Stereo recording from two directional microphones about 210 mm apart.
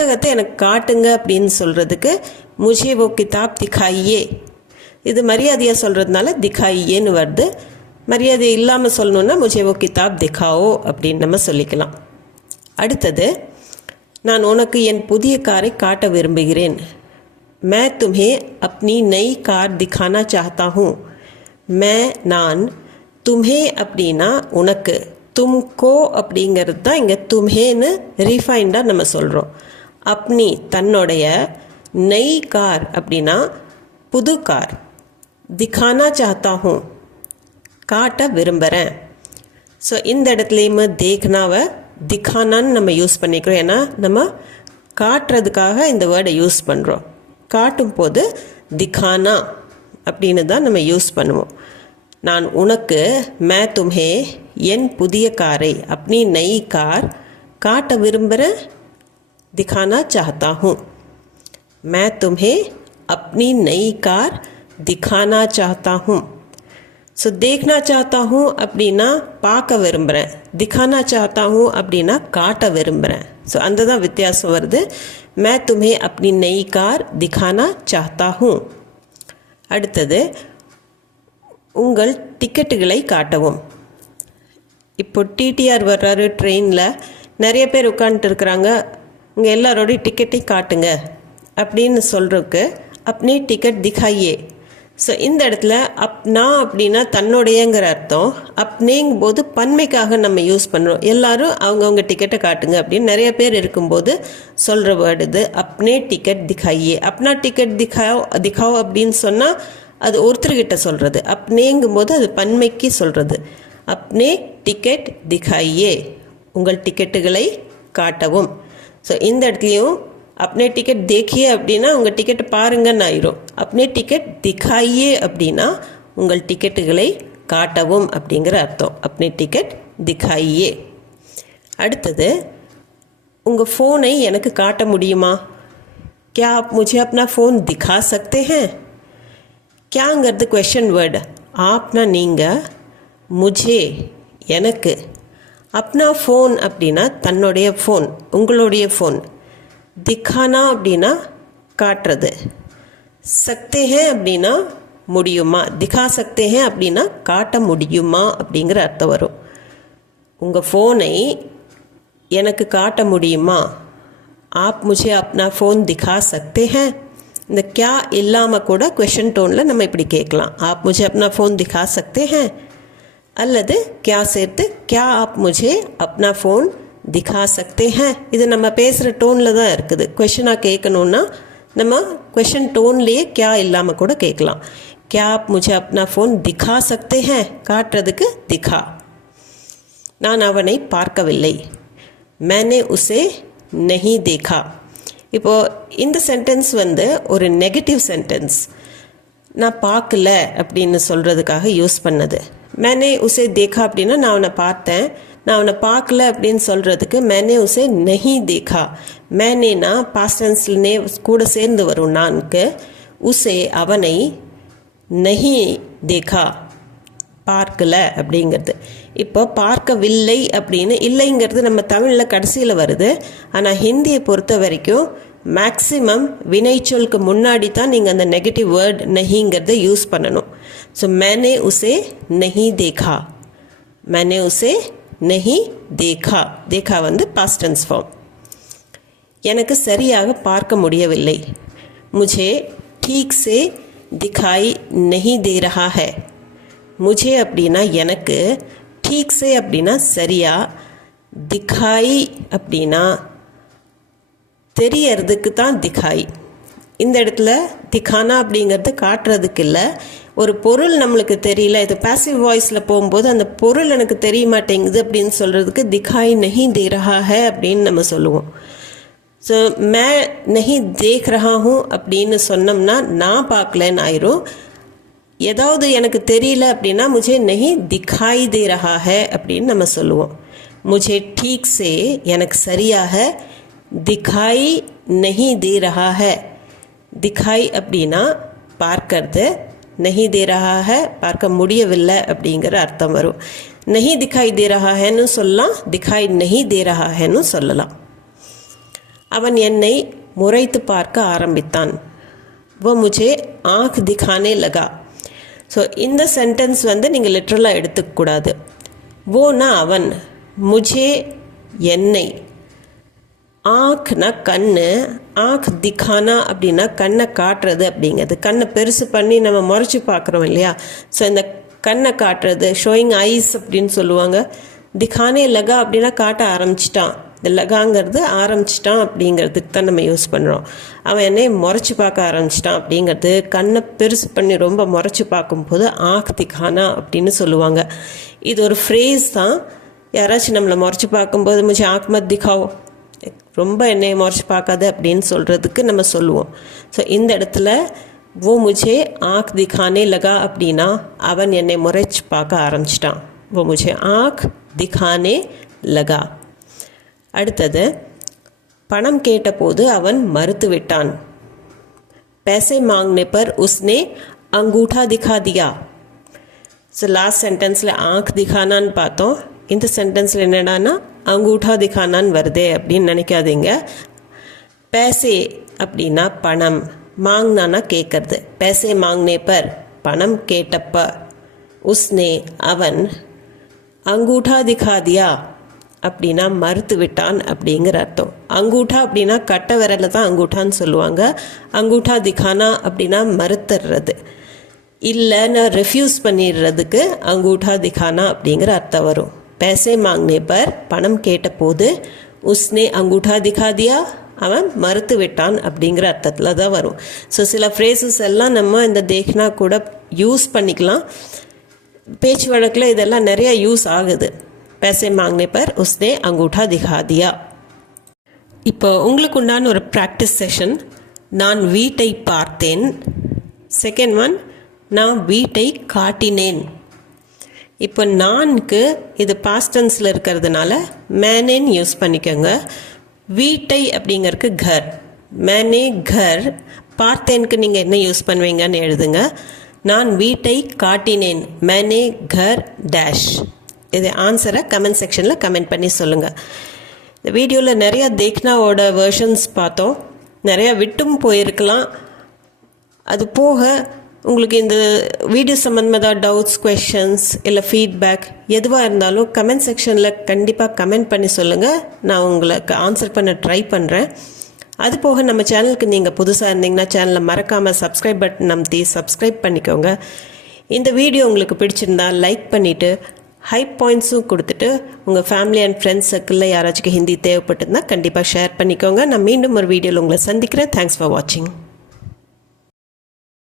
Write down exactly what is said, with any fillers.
புத்தகத்தை எனக்கு காட்டுங்க அப்படின்னு சொல்கிறதுக்கு முझे वो किताब दिखाइए, இது மரியாதையாக சொல்கிறதுனால दिखाइएன்னு வருது. மரியாதை இல்லாமல் சொல்லணுன்னா मुझे वो किताब दिखाओ அப்படின்னு நம்ம சொல்லிக்கலாம். அடுத்தது, நான் உனக்கு என் புதிய காரை காட்ட விரும்புகிறேன். मैं तुम्हें अपनी नई कार दिखाना चाहता हूँ. मैं நான், तुम्हें அப்படின்னா உனக்கு, तुमको அப்படிங்கிறது தான் இங்கே तुम्हेன்னு ரீஃபைண்டாக நம்ம சொல்கிறோம். अपनी தன்னுடைய, नई कार அப்படின்னா புது கார், दिखाना चाहता हूँ காட்ட விரும்புகிறேன். ஸோ இந்த இடத்துலையுமே தேக்னாவை திகானான்னு நம்ம யூஸ் பண்ணிக்கிறோம். ஏன்னா நம்ம காட்டுறதுக்காக இந்த வேர்டை யூஸ் பண்ணுறோம். காட்டும் போது திகானா அப்படின்னு தான் நம்ம யூஸ் பண்ணுவோம். நான் உனக்கு मैं तुम्हें என் புதிய காரை अपनी नई कार காட்ட விரும்புகிறேன், दिखाना चाहता हूँ. मैं तुम्हें अपनी नई कार दिखाना चाहता हूँ. ஸோ देखना चाहता हूँ அப்படின்னா பார்க்க விரும்புகிறேன், दिखाना चाहता हूँ அப்படின்னா காட்ட விரும்புகிறேன். ஸோ அந்த தான் வித்தியாசம் வருது. मैं तुम्हें अपनी नई कार दिखाना चाहता हूँ. அடுத்தது, உங்கள் டிக்கெட்டுகளை காட்டவும். இப்போ டிடிஆர் வர்றாரு ட்ரெயினில், நிறைய பேர் உட்காந்துட்டு இருக்கிறாங்க, உங்கள் எல்லாரோடைய டிக்கெட்டை காட்டுங்க அப்படின்னு சொல்கிறதுக்கு अपनी टिकट दिखाइए. ஸோ இந்த இடத்துல அப்னா அப்படின்னா தன்னுடையங்கிற அர்த்தம். அப்னேங்கும் போது பன்மைக்காக நம்ம யூஸ் பண்ணுறோம். எல்லோரும் அவங்கவுங்க டிக்கெட்டை காட்டுங்க அப்படின்னு நிறைய பேர் இருக்கும்போது சொல்கிற வேர்டு இது அப்னே டிக்கெட் திகாயே. அப்னா டிக்கெட் திகாவோ திகாவோ அப்படின்னு சொன்னால் அது ஒருத்தர்கிட்ட சொல்கிறது. அப்னேங்கும் போது அது பன்மைக்கு சொல்கிறது. அப்னே டிக்கெட் திகாயே, உங்கள் டிக்கெட்டுகளை காட்டவும். ஸோ இந்த இடத்துலையும் अपने टिकट देखिए அப்படின்னா உங்கள் டிக்கெட் பாருங்கன்னு ஆயிரும். अपने टिकट दिखाइए அப்படின்னா உங்கள் டிக்கெட்டுகளை காட்டவும் அப்படிங்கிற அர்த்தம். अपने टिकट दिखाइए. அடுத்தது, உங்கள் ஃபோனை எனக்கு காட்ட முடியுமா? क्या आप मुझे अपना फ़ोन दिखा सकते हैं? क्याங்கிறது क्वेश्चन வேர்டு. ஆப்னா நீங்கள், मुझे எனக்கு, अपना फ़ोन அப்படின்னா தன்னுடைய ஃபோன், உங்களுடைய ஃபோன், दिखाना அப்படின்னா காட்டுறது, சக்தே ஹே அப்படின்னா முடியுமா, திகா சக்தே ஹே அப்படின்னா காட்ட முடியுமா அப்படிங்கிற அர்த்தம் வரும். உங்கள் ஃபோனை எனக்கு காட்ட முடியுமா? ஆப் முझे अपना फ़ोन दिखा सकते हैं. இந்த क्या இல்லாமல் கூட क्वेश्चन டோனில் நம்ம இப்படி கேட்கலாம். ஆப் मुझे अपना फ़ोन दिखा सकते हैं. அல்லது क्या சேர்த்து क्या आप मुझे अपना फ़ोन दिखा सकते हैं. இது நம்ம பேசுகிற டோனில் தான் இருக்குது. क्वेश्चनाக கேட்கணுன்னா நம்ம क्वेश्चन டோன்லேயே क्या இல்லாமல் கூட கேட்கலாம். क्या आप मुझे अपना फ़ोन दिखा सकते हैं, காட்டுறதுக்கு दिखा. நான் அவனை பார்க்கவில்லை. मैंने उसे नहीं देखा. இப்போது இந்த சென்டென்ஸ் வந்து ஒரு நெகட்டிவ் சென்டென்ஸ். நான் பார்க்கல அப்படின்னு சொல்கிறதுக்காக யூஸ் பண்ணது. मैंने उसे देखा அப்படின்னா நான் அவனை பார்த்தேன், நான் அவனை பார்க்கல அப்படின்னு சொல்கிறதுக்கு मैंने उसे नहीं देखा. मैंनेனா பாஸ்ட் டென்ஸ்லனே கூட சேர்ந்து வரும் நான்கு. உசே அவனை, नहीं देखा பார்க்கல அப்படிங்கிறது. இப்போ பார்க்கவில்லை அப்படின்னு இல்லைங்கிறது நம்ம தமிழில் கடைசியில் வருது. ஆனால் ஹிந்தியை பொறுத்த வரைக்கும் மேக்ஸிமம் வினைச்சொல்க்கு முன்னாடி தான் நீங்கள் அந்த நெகட்டிவ் வேர்ட் நஹிங்கிறத யூஸ் பண்ணணும். ஸோ मैंने उसे नहीं देखा, मैंने उसे नहीं देखा. देखा வந்து பாஸ்ட் டென்ஸ் ஃபார்ம். எனக்கு சரியாக பார்க்க முடியவில்லை. मुझे ठीक से दिखाई नहीं दे रहा है. मुझे அப்படின்னா எனக்கு, ठीक से அப்படின்னா சரியா, दिखाई அப்படின்னா தெரியறதுக்கு தான் திகாய். இந்த இடத்துல திகானா அப்படிங்கிறது காட்டுறதுக்கு இல்லை. ஒரு பொருள் நம்மளுக்கு தெரியல, இது பேசிவ் வாய்ஸில் போகும்போது அந்த பொருள் எனக்கு தெரிய மாட்டேங்குது அப்படின்னு சொல்கிறதுக்கு திகாய் நஹி தே ரஹா ஹை அப்படின்னு நம்ம சொல்லுவோம். So May Nahi Tegh Raha who அப்படின்னு சொன்னோம்னா நான் பார்க்கலன்னு ஆயிரும். ஏதாவது எனக்கு தெரியல அப்படின்னா முझे नहीं दिखाई दे रहा है அப்படின்னு நம்ம சொல்லுவோம். मुझे ठीक से எனக்கு சரியாக दिखाई नहीं दे रहा है. दिखाई அப்படின்னா பார்க்கறது, नहीं दे रहा है பார்க்க முடியவில்லை அப்படிங்கிற அர்த்தம் வரும். नहीं दिखाई दे रहा हैன்னு சொல்லலாம், दिखाई नहीं दे रहा हैன்னு சொல்லலாம். அவன் என்னை முறைத்து பார்க்க ஆரம்பித்தான். वो मुझे आँख दिखाने लगा. ஸோ இந்த சென்டென்ஸ் வந்து நீங்கள் லிட்ரலாக எடுத்துக்கூடாது. ஓனா அவன், முझे என்னை, ஆக்னா கண்ணு, ஆக் திகானா அப்படின்னா கண்ணை காட்டுறது அப்படிங்கிறது. கண்ணை பெருசு பண்ணி நம்ம முறைச்சி பார்க்குறோம் இல்லையா, ஸோ இந்த கண்ணை காட்டுறது ஷோயிங் ஐஸ் அப்படின்னு சொல்லுவாங்க. திகானே லகா அப்படின்னா காட்ட ஆரம்பிச்சிட்டான். இந்த லகாங்கிறது ஆரம்பிச்சிட்டான் அப்படிங்கிறதுக்கு தான் நம்ம யூஸ் பண்ணுறோம். அவன் என்னை முறைச்சி பார்க்க ஆரம்பிச்சிட்டான் அப்படிங்கிறது கண்ணை பெருசு பண்ணி ரொம்ப முறைச்சி பார்க்கும்போது ஆக் திகானா அப்படின்னு சொல்லுவாங்க. இது ஒரு ஃப்ரேஸ் தான். யாராச்சும் நம்மளை முறைச்சி பார்க்கும்போது முझे ஆக் மத் திகாவோ, ரொம்ப என்னை முறைச்சி பார்க்காது அப்படின்னு சொல்கிறதுக்கு நம்ம சொல்லுவோம். ஸோ இந்த இடத்துல वो मुझे आँख दिखाने लगा அப்படின்னா அவன் என்னை முறைச்சி பார்க்க ஆரம்பிச்சிட்டான். वो मुझे आँख दिखाने लगा. அடுத்தது, பணம் கேட்டபோது அவன் மறுத்து விட்டான். पैसे मांगने पर उसने अंगूठा दिखा दिया. ஸோ லாஸ்ட் சென்டென்ஸில் ஆँख दिखानाன்னு பார்த்தோம். இந்த சென்டென்ஸில் என்னடானா अंगूठा दिखानाன்னு வருதே அப்படின்னு நினைக்காதீங்க. पैसे அப்படின்னா பணம், மாங்னானா கேட்கறது. पैसे मांगने पर பணம் கேட்டப்ப, उसने அவன், अंगूठा दिखा दिया அப்படின்னா மறுத்து விட்டான் அப்படிங்கிற அர்த்தம். அங்கூட்டா அப்படின்னா கட்ட விரல தான் அங்கூட்டான்னு சொல்லுவாங்க. அங்கூட்டா திகானா அப்படின்னா மறுத்துடுறது, இல்லைன்னு ரெஃப்யூஸ் பண்ணிடுறதுக்கு அங்கூட்டா திகானா அப்படிங்கிற அர்த்தம் வரும். पैसे मांगने पर பணம் கேட்ட போது उसने अंगूठा दिखा दिया அவன் மறுத்து விட்டான் அப்படிங்கிற அர்த்தத்தில் தான் வரும். ஸோ சில ஃப்ரேசஸ் எல்லாம் நம்ம இந்த தேக்னா கூட யூஸ் பண்ணிக்கலாம். பேச்சு வழக்கில் இதெல்லாம் நிறைய யூஸ் ஆகுது. पैसे मांगने पर उसने अंगूठा दिखा दिया. இப்போ உங்களுக்கு உண்டான ஒரு ப்ராக்டிஸ் செஷன். நான் வீட்டை பார்த்தேன். செகண்ட் ஒன், நான் வீட்டை காட்டினேன். இப்போ நான்கு இது பாஸ்ட் டென்ஸில் இருக்கிறதுனால மேனேன்னு யூஸ் பண்ணிக்கோங்க. வீட்டை அப்படிங்கிறதுக்கு கர், மேனே கர். பார்த்தேனுக்கு நீங்கள் என்ன யூஸ் பண்ணுவீங்கன்னு எழுதுங்க. நான் வீட்டை காட்டினேன், மேனே கர் டேஷ். இது ஆன்சரை கமெண்ட் செக்ஷனில் கமெண்ட் பண்ணி சொல்லுங்கள். இந்த வீடியோவில் நிறையா தேக்னாவோட வேர்ஷன்ஸ் பார்த்தோம். நிறையா விட்டும் போயிருக்கலாம். அது போக உங்களுக்கு இந்த வீடியோ சம்மந்தமாக டவுட்ஸ், கொஷன்ஸ் இல்லை ஃபீட்பேக் எதுவாக இருந்தாலும் கமெண்ட் செக்ஷனில் கண்டிப்பாக கமெண்ட் பண்ணி சொல்லுங்கள். நான் உங்களுக்கு ஆன்சர் பண்ண ட்ரை பண்ணுறேன். அது போக நம்ம சேனலுக்கு நீங்கள் புதுசாக இருந்தீங்கன்னா சேனலை மறக்காமல் சப்ஸ்கிரைப் பட்டன் அமுத்தி சப்ஸ்கிரைப் பண்ணிக்கோங்க. இந்த வீடியோ உங்களுக்கு பிடிச்சிருந்தா லைக் பண்ணிவிட்டு ஹை பாயிண்ட்ஸும் கொடுத்துட்டு உங்கள் ஃபேமிலி அண்ட் ஃப்ரெண்ட்ஸ் சர்க்கிளில் யாராச்சும் ஹிந்தி தேவைப்பட்டிருந்தால் கண்டிப்பாக ஷேர் பண்ணிக்கோங்க. நான் மீண்டும் ஒரு வீடியோவில் உங்களை சந்திக்கிறேன். தேங்க்ஸ் ஃபார் வாட்சிங்.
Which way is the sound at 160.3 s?
40° left (ahead or behind).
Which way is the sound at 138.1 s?
40° left (ahead or behind).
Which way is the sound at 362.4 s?
45° left (ahead or behind).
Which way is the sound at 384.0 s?
40° left (ahead or behind).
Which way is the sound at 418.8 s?
45° left (ahead or behind).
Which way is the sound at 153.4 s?
40° left (ahead or behind).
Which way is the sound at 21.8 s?
45° left (ahead or behind).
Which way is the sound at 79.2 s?
45° left (ahead or behind).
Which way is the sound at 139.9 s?
45° left (ahead or behind).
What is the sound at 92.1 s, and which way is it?
A woman's voice, 40° left (ahead or behind).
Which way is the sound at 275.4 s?
45° left (ahead or behind).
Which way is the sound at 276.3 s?
40° left (ahead or behind).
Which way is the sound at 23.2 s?
40° left (ahead or behind).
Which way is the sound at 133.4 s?
35° left (ahead or behind).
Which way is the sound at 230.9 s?
45° left (ahead or behind).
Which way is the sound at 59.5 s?
40° left (ahead or behind).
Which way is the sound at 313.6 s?
45° left (ahead or behind).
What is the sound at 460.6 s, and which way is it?
A woman's voice, 40° left (ahead or behind).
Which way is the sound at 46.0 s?
40° left (ahead or behind).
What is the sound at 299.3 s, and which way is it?
A woman's voice, 40° left (ahead or behind).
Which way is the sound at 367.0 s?
45° left (ahead or behind).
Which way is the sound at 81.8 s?
40° left (ahead or behind).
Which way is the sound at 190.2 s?
45° left (ahead or behind).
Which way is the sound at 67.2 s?
40° left (ahead or behind).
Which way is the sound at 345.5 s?
45° left (ahead or behind).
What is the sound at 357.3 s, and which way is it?
A woman's voice, 45° left (ahead or behind).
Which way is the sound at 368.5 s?
45° left (ahead or behind).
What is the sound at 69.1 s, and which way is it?
A woman's voice, 40° left (ahead or behind).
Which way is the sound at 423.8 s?
45° left (ahead or behind).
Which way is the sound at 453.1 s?
45° left (ahead or behind).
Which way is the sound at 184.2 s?
45° left (ahead or behind).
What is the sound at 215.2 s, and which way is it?
Speech, 45° left (ahead or behind).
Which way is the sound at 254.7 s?
45° left (ahead or behind).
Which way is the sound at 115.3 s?
45° left (ahead or behind).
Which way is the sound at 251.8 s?
40° left (ahead or behind).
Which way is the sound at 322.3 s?
40° left (ahead or behind).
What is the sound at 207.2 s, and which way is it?
A woman's voice, 40° left (ahead or behind).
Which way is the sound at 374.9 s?
45° left (ahead or behind).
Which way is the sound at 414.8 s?
45° left (ahead or behind).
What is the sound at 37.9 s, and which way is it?
A woman's voice, 40° left (ahead or behind).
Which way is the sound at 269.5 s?
40° left (ahead or behind).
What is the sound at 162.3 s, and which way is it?
Speech, 45° left (ahead or behind).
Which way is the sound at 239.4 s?
45° left (ahead or behind).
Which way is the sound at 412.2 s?
45° left (ahead or behind).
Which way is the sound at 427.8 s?
45° left (ahead or behind).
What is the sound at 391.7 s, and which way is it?
A woman's voice, 45° left (ahead or behind).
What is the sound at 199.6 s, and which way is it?
A woman's voice, 40° left (ahead or behind).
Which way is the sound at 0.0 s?
40° left (ahead or behind).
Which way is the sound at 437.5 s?
45° left (ahead or behind).